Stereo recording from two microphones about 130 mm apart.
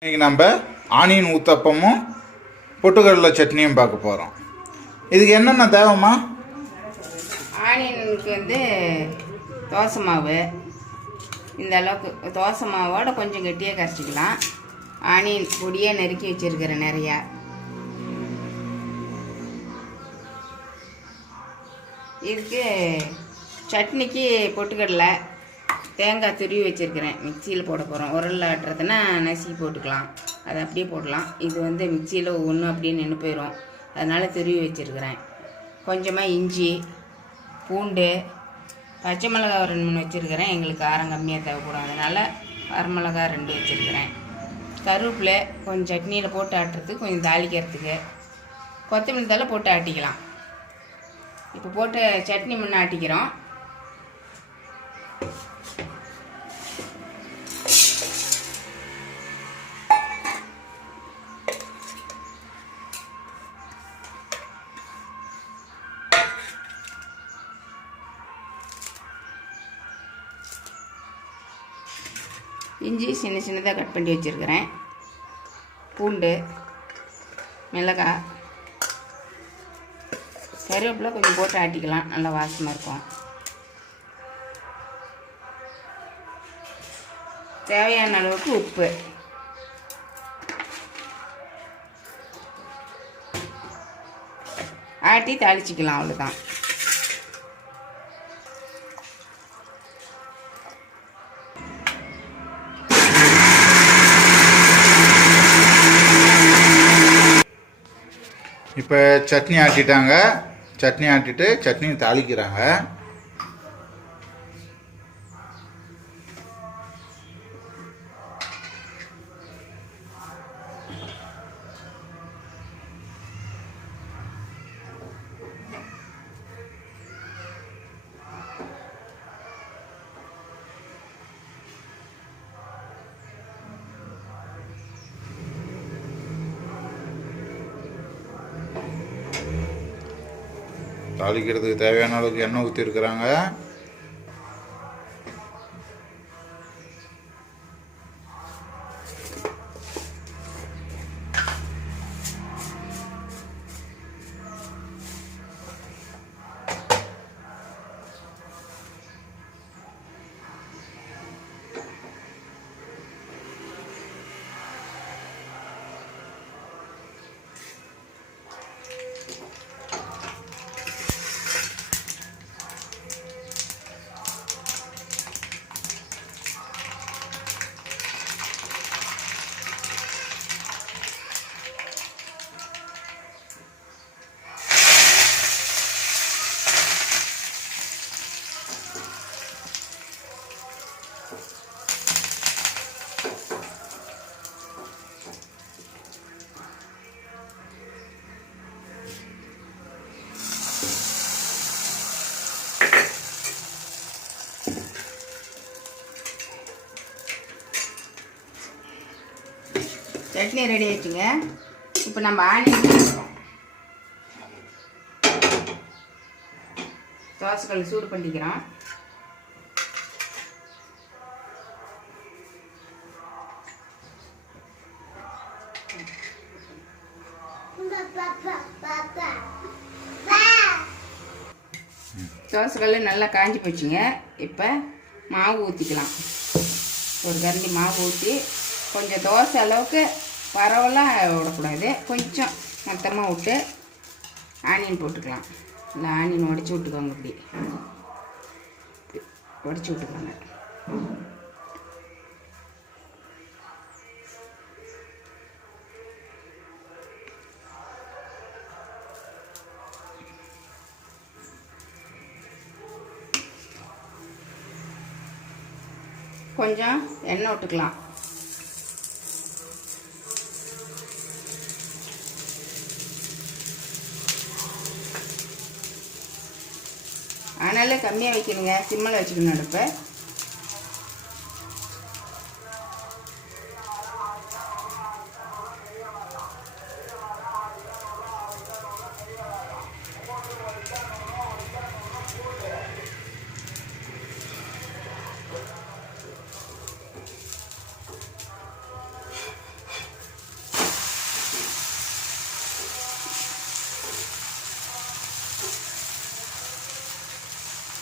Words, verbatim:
இன்றைக்கி நம்ம ஆனியன் ஊத்தப்பமும் பொட்டுக்கடலை சட்னியும் பார்க்க போகிறோம். இதுக்கு என்னென்ன தேவைம்மா? ஆனியனுக்கு வந்து தோசை மாவு, இந்த அளவுக்கு தோசை மாவோட கொஞ்சம் கெட்டியாக கரைச்சிக்கலாம். ஆனியன் பொடியாக நறுக்கி வச்சுருக்கிறேன் நிறையா. இதுக்கு சட்னிக்கு பொட்டுக்கடலை தேங்காய் துருவி வச்சுருக்கிறேன். மிக்சியில் போட போகிறோம். உரலில் ஆட்டுறதுன்னா நசுக்கி போட்டுக்கலாம், அதை அப்படியே போடலாம். இது வந்து மிக்சியில் ஒன்று அப்படியே நின்று போயிடும், அதனால் துருவி வச்சுருக்கிறேன். கொஞ்சமாக இஞ்சி, பூண்டு, பச்சை மிளகா ஒரு ரெண்டு மூணு வச்சுருக்கிறேன். எங்களுக்கு காரம் கம்மியாக தேவைப்படும், அதனால் வரமிளகா ரெண்டு வச்சுருக்கிறேன். கருவேப்பிலை கொஞ்சம் சட்னியில் போட்டு ஆட்டுறதுக்கு, கொஞ்சம் தாளிக்கிறதுக்கு கொத்தமல்லி தழை போட்டு ஆட்டிக்கலாம். இப்போ போட்டு சட்னி முன்னே ஆட்டிக்கிறோம். இஞ்சி சின்ன சின்னதாக கட் பண்ணி வச்சுருக்கிறேன். பூண்டு, மிளகாய், கருவேப்பிலை கொஞ்சம் போட்டு ஆட்டிக்கலாம், நல்லா வாசமாக இருக்கும். தேவையான அளவுக்கு உப்பு, ஆட்டி தாளிச்சிக்கலாம், அவ்வளோதான். இப்போ சட்னி ஆட்டிட்டாங்க. சட்னி ஆட்டிட்டு சட்னி தாளிக்கிறாங்க. தாளிக்கிறதுக்கு தேவையான அளவுக்கு எண்ணெய் ஊற்றிருக்கிறாங்க. சட்னி ரெடி ஆயிடுச்சுங்க. இப்போ நம்ம ஆனியன் தோசைக்கல் சூடு பண்ணிக்கிறோம். தோசைக்கல் நல்லா காஞ்சி போச்சுங்க. இப்போ மாவு ஊற்றிக்கலாம். ஒரு கரண்டி மாவு ஊற்றி கொஞ்சம் தோசை அளவுக்கு பரவலாக விடக்கூடாது, கொஞ்சம் மொத்தமாக விட்டு ஆனியன் போட்டுக்கலாம். இல்லை ஆனியன் உடச்சி விட்டுக்கோங்க. இப்படி உடச்சி விட்டுக்கோங்க. கொஞ்சம் எண்ணெய் விட்டுக்கலாம். அதனால் கம்மியாக வைக்கணுங்க, சிம்மில் வச்சுக்கணும் அடுப்பை.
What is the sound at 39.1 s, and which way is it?
Speech, 50° left (ahead or behind).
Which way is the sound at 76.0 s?
55° left (ahead or behind).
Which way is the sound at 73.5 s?
55° left (ahead or behind).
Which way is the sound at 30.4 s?
45° left (ahead or behind).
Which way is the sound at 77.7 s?
50° left (ahead or behind).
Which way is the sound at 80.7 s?
40° left (ahead or behind).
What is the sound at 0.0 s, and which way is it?
A man's voice, 15° left (ahead or behind).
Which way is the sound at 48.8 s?
45° left (ahead or behind).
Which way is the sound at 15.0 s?
60° left (ahead or behind).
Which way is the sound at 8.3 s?
60° left (ahead or behind).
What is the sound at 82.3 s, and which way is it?
Speech, 30° left (ahead or behind).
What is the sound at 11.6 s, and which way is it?
A woman's voice, 50° left (ahead or behind).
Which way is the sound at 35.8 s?
50° left (ahead or behind).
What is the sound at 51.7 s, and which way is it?
Speech, 55° left (ahead or behind).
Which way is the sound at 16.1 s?
90° left.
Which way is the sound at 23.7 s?
55° left (ahead or behind).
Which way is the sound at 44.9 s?
45° left (ahead or behind).